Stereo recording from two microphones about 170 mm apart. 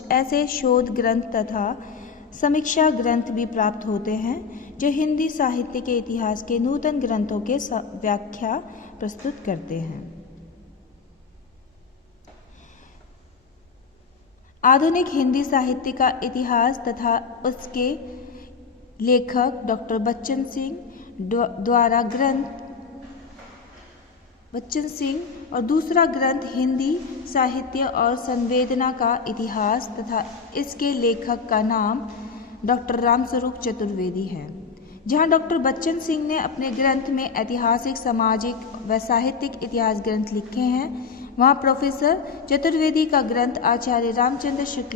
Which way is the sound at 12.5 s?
45° left (ahead or behind).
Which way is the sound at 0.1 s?
60° left (ahead or behind).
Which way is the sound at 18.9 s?
60° left (ahead or behind).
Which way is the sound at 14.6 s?
50° left (ahead or behind).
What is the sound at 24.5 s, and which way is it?
A woman's voice, 60° left (ahead or behind).